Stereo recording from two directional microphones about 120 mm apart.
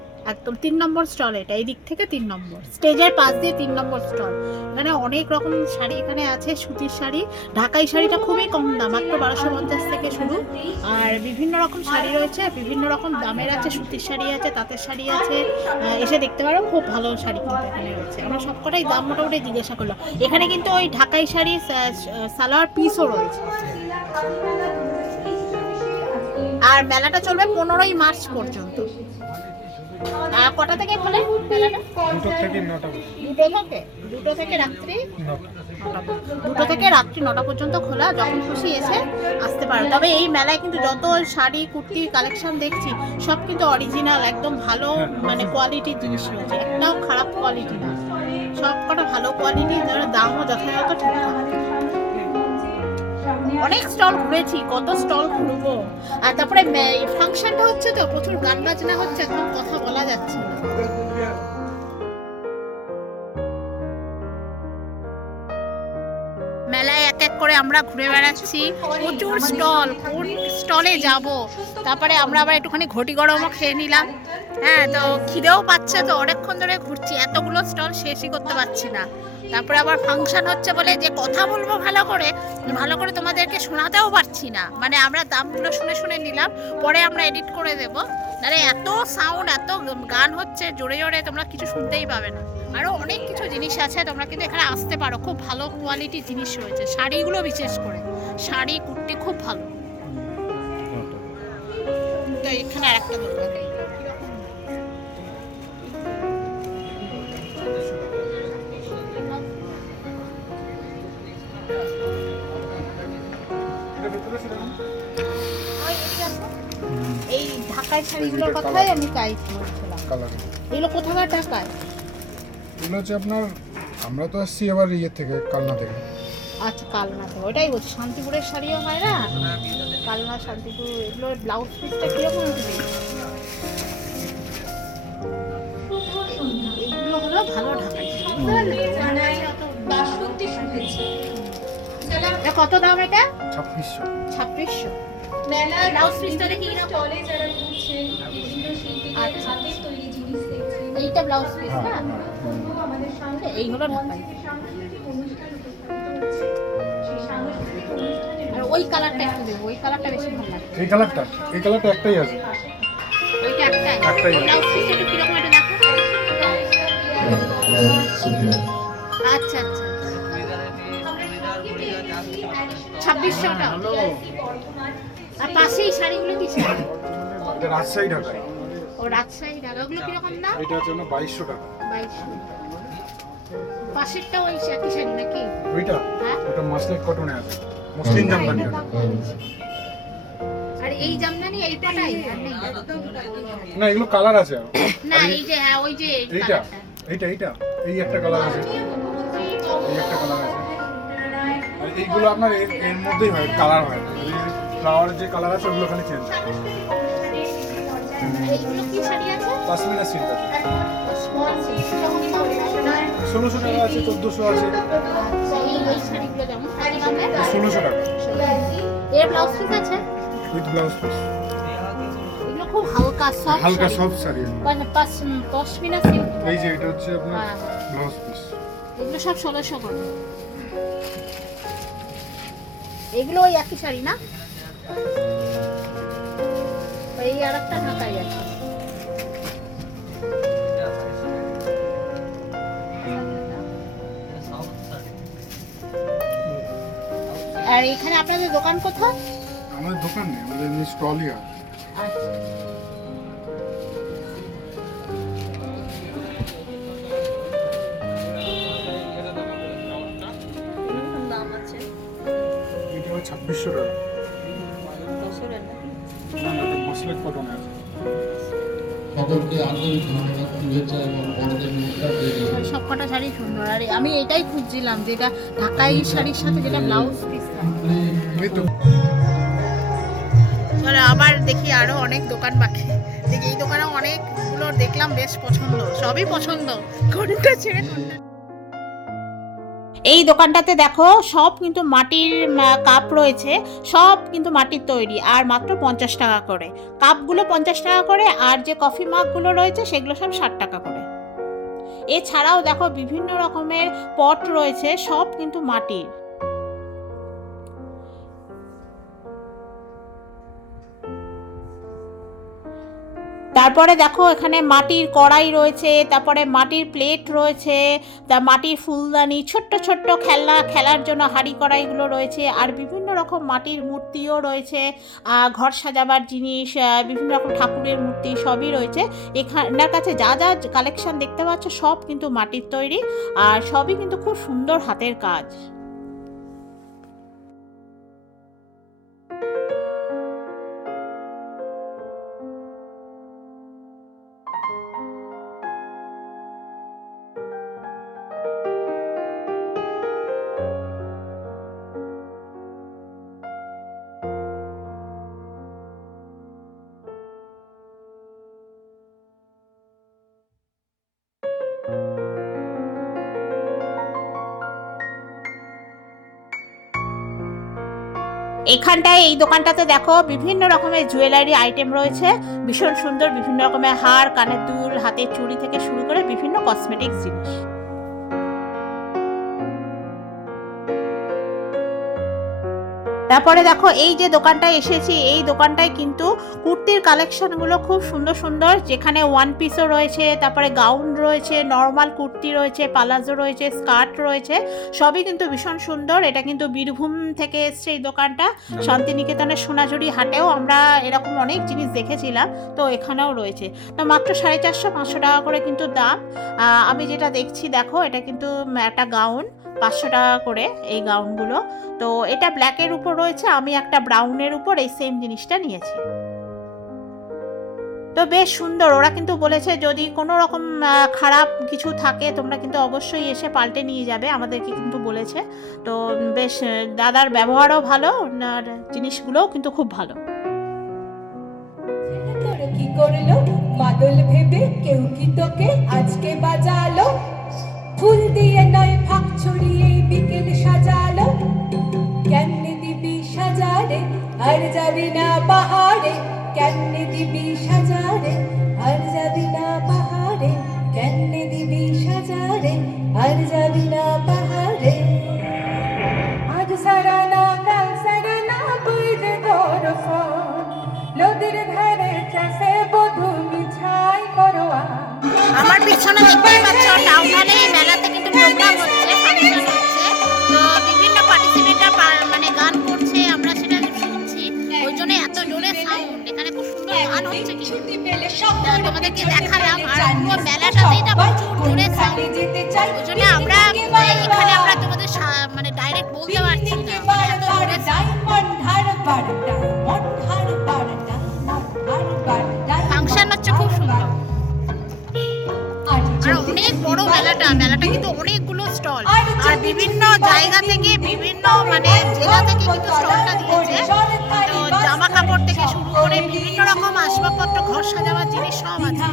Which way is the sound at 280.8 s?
45° right (ahead or behind).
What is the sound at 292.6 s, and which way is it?
Speech, 65° left (ahead or behind).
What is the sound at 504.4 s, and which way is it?
Music, 10° right (ahead or behind).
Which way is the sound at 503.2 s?
5° right (ahead or behind).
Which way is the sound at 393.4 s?
40° left (ahead or behind).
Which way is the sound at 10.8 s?
55° right (ahead or behind).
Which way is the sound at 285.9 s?
15° right (ahead or behind).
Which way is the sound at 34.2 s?
65° right (ahead or behind).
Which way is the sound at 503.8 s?
25° left (ahead or behind).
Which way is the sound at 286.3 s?
5° right (ahead or behind).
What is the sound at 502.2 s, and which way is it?
Music, 35° right (ahead or behind).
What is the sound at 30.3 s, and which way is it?
A woman's voice, 40° right (ahead or behind).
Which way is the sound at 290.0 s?
50° left (ahead or behind).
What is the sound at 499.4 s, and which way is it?
Music, 10° right (ahead or behind).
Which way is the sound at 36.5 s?
40° right (ahead or behind).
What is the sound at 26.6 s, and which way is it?
Speech, 25° right (ahead or behind).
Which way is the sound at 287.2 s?
25° right (ahead or behind).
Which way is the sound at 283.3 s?
25° right (ahead or behind).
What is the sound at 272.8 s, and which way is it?
Speech, 20° left (ahead or behind).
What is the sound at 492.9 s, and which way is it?
Music, 15° right (ahead or behind).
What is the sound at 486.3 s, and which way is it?
Music, 15° right (ahead or behind).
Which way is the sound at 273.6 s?
30° right (ahead or behind).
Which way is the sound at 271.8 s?
Centre (ahead or behind).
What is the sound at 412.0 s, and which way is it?
Speech, 25° left (ahead or behind).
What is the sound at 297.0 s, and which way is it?
Speech, 60° left (ahead or behind).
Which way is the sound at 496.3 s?
10° right (ahead or behind).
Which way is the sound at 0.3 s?
35° right (ahead or behind).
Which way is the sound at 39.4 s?
25° right (ahead or behind).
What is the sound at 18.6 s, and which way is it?
A woman's voice, 50° right (ahead or behind).